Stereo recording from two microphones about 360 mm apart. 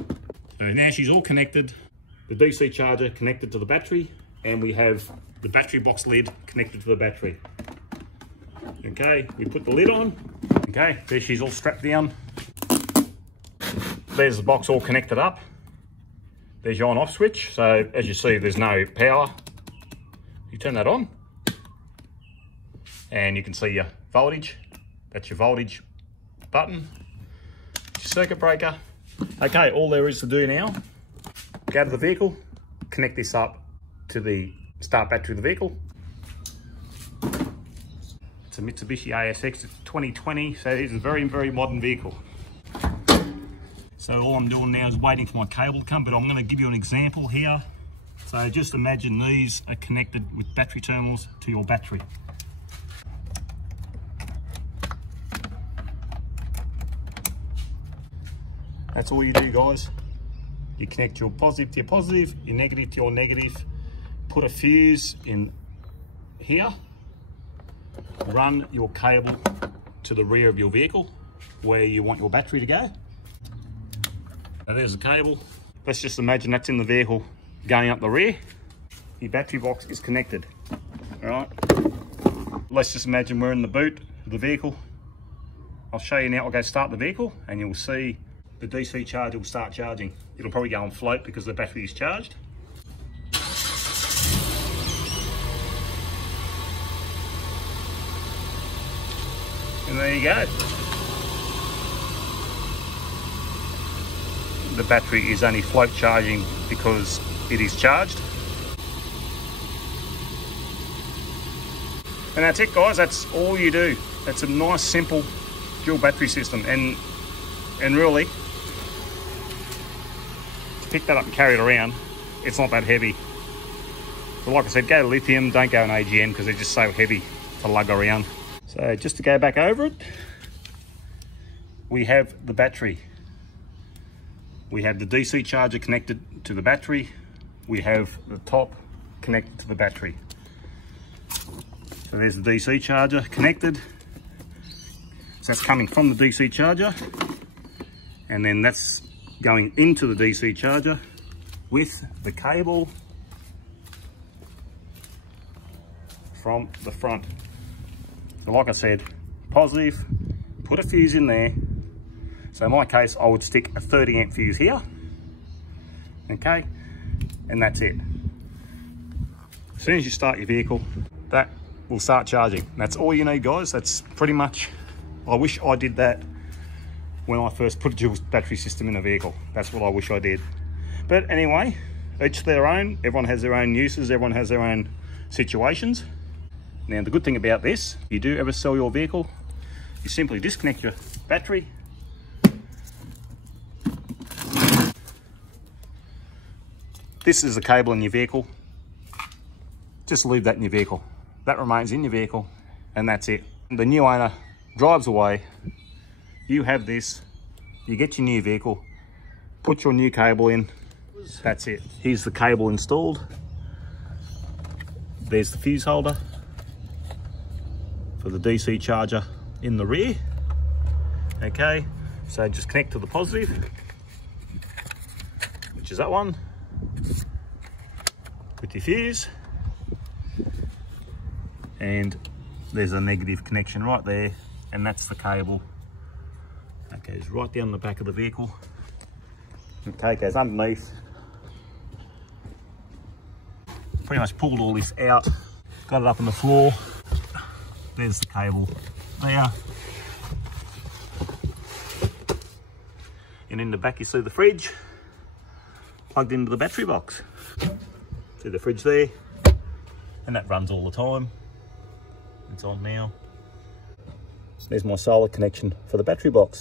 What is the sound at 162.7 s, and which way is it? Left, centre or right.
Speech, centre.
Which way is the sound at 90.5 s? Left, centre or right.
Centre.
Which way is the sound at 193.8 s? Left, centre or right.
Centre.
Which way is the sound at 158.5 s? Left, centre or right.
Centre.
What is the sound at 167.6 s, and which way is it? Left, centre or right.
Speech, centre.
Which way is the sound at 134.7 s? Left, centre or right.
Centre.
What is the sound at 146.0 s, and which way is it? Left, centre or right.
Speech, centre.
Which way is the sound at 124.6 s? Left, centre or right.
Centre.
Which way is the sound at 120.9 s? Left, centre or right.
Centre.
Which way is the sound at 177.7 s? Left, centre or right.
Centre.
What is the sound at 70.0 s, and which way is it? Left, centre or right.
Speech, centre.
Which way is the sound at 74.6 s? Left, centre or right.
Centre.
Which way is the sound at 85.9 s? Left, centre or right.
Centre.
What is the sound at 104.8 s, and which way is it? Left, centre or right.
Speech, centre.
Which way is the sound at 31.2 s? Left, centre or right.
Centre.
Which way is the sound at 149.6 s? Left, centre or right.
Centre.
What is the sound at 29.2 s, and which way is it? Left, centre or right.
Speech, centre.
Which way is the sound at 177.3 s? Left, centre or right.
Centre.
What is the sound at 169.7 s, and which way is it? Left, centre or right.
Speech, centre.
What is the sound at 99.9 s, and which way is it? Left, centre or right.
Speech, centre.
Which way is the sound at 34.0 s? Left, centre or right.
Centre.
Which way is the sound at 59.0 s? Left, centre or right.
Centre.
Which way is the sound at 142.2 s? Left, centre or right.
Centre.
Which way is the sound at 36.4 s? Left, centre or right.
Centre.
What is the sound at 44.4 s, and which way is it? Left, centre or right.
Speech, centre.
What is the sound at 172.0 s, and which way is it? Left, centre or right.
Speech, centre.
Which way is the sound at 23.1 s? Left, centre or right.
Centre.